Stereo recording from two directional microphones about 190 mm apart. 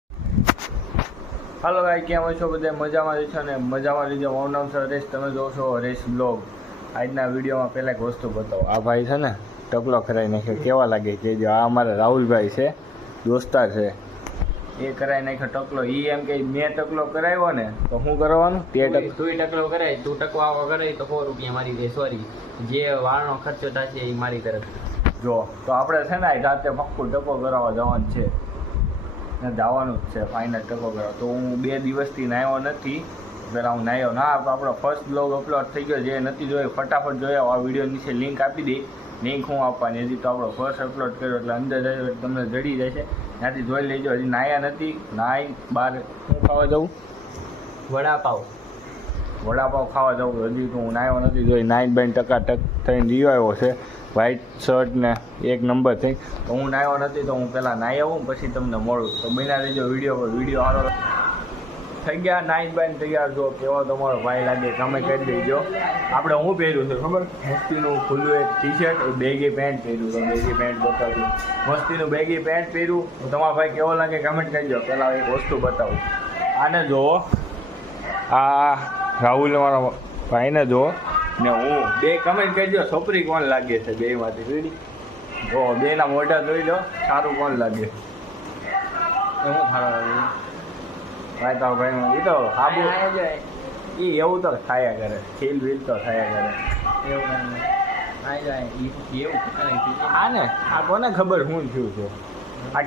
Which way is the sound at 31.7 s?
5° right (ahead or behind).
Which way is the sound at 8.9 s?
20° left (ahead or behind).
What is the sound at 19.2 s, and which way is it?
A man's voice, 20° right (ahead or behind).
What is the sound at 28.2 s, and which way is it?
Speech, 25° right (ahead or behind).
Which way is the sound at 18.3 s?
15° left (ahead or behind).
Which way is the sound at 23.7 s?
15° right (ahead or behind).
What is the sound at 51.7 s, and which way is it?
A man's voice, 15° left (ahead or behind).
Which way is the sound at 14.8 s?
5° right (ahead or behind).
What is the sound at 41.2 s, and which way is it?
A man's voice, 5° right (ahead or behind).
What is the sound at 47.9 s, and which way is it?
A man's voice, 5° right (ahead or behind).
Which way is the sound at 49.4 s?
10° right (ahead or behind).